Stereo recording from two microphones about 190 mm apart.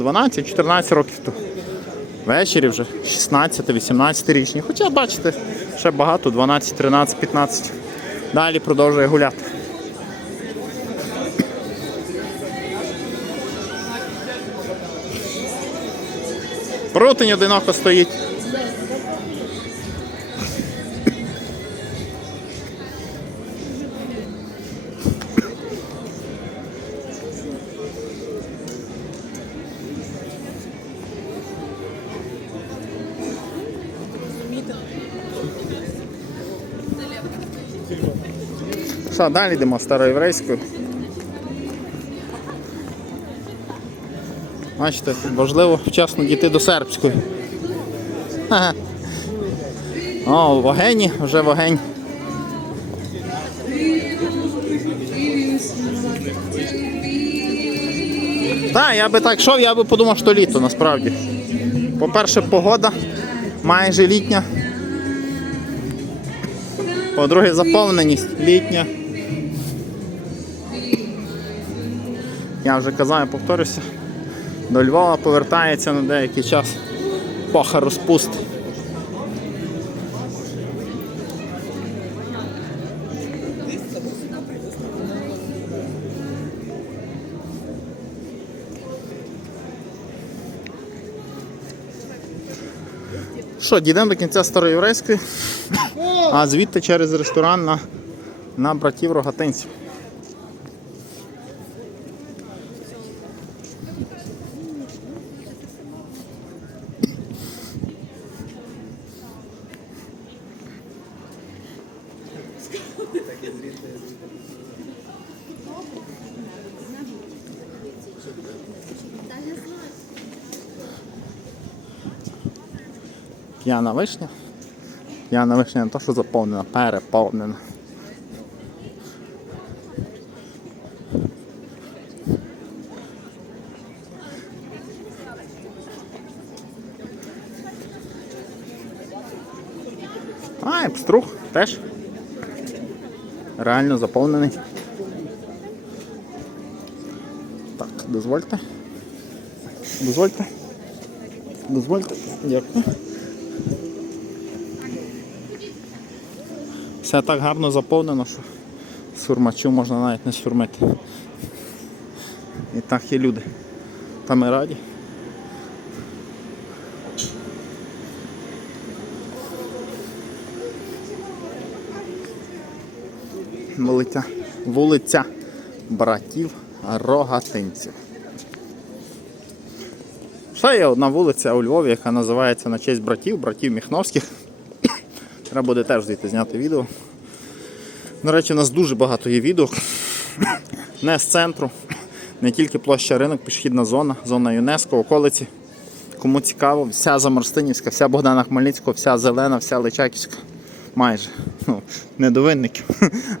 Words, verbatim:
дванадцять-чотирнадцять років то. Ввечері вже шістнадцять-вісімнадцятирічні. Хоча, бачите, ще багато, дванадцять, тринадцять, п'ятнадцять. Далі продовжує гуляти. Прутень одиноко стоїть. Що, далі йдемо староєврейською. Бачите, важливо вчасно дійти до сербської. Ага. О, вогені, вже вогень. Так, я би так йшов, я би подумав, що літо насправді. По-перше, погода майже літня. По-друге, заповненість літня. Я вже казав, я повторюся. До Львова повертається на деякий час епоха розпусти. Що, дійдемо до кінця староєврейської, а звідти через ресторан на, на братів Рогатинців. П'яна вишня. П'яна вишня не то, що заповнена, переповнена. А, і Пструх теж реально заповнений. Так, дозвольте. Дозвольте. Дозвольте. Дякую. Все так гарно заповнено, що сурмачу можна навіть не сурмити. І так є люди. Та ми раді. Вулиця, вулиця братів Рогатинців. Ще є одна вулиця у Львові, яка називається на честь братів, братів Міхновських. Треба буде теж звідти зняти відео. До речі, у нас дуже багато є відео. Не з центру, не тільки площа Ринок, пішохідна зона, зона ЮНЕСКО, околиці. Кому цікаво, вся Замарстинівська, вся Богдана Хмельницького, вся Зелена, вся Личаківська. Майже. Ну, не до Винників.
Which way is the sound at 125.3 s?
20° left (ahead or behind).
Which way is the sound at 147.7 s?
20° left (ahead or behind).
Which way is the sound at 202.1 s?
20° right (ahead or behind).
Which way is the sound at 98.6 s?
20° left (ahead or behind).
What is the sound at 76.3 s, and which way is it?
Speech, 30° left (ahead or behind).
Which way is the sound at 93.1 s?
20° left (ahead or behind).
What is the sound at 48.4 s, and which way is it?
Speech, 25° left (ahead or behind).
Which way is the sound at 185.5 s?
5° left (ahead or behind).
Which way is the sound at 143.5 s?
10° left (ahead or behind).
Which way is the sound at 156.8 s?
30° left (ahead or behind).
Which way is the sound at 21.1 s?
15° left (ahead or behind).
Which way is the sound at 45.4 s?
35° left (ahead or behind).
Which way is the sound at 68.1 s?
45° left (ahead or behind).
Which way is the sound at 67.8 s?
20° left (ahead or behind).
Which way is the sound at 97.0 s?
20° right (ahead or behind).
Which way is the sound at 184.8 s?
10° left (ahead or behind).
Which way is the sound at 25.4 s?
10° left (ahead or behind).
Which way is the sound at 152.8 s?
30° left (ahead or behind).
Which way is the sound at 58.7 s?
10° left (ahead or behind).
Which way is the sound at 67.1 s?
10° left (ahead or behind).